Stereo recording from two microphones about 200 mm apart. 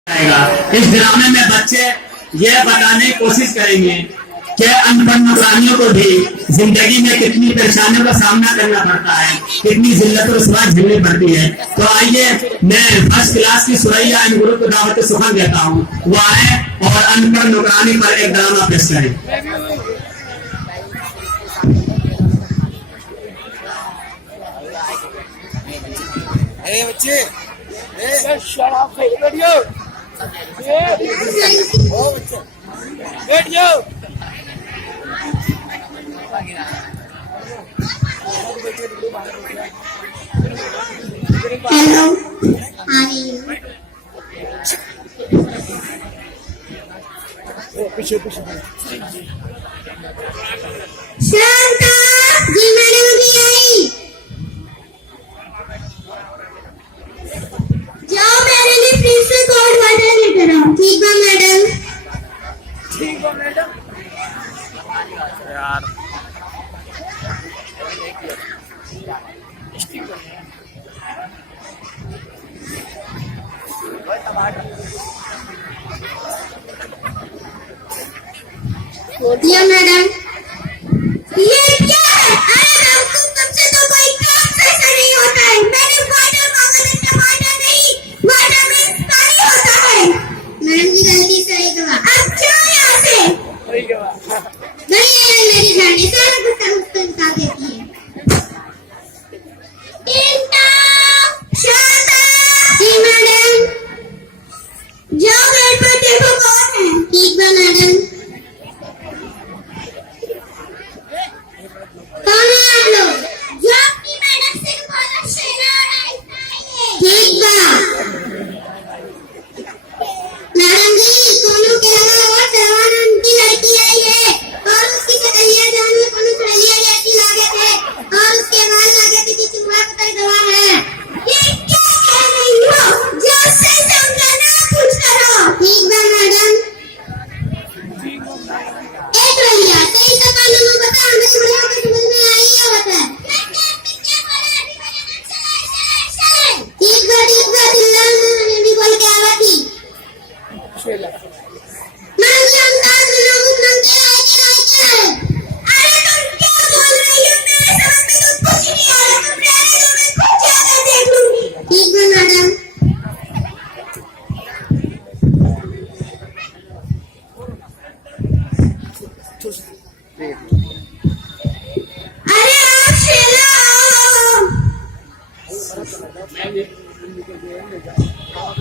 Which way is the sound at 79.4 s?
50° left (ahead or behind).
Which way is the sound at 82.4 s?
55° left (ahead or behind).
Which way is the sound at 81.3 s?
50° left (ahead or behind).